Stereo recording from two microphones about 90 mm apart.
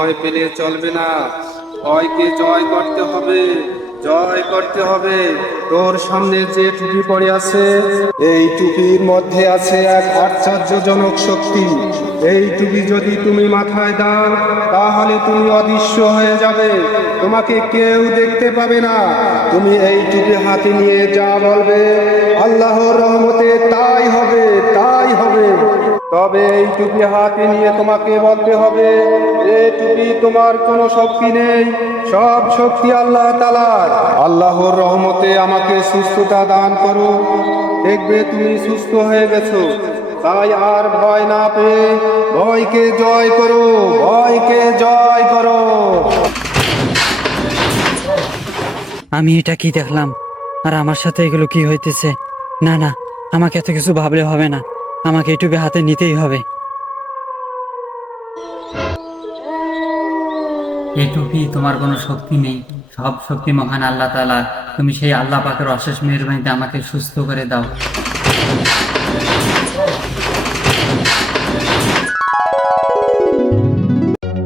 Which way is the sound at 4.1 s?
20° right (ahead or behind).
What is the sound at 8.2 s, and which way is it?
A man's voice, 35° left (ahead or behind).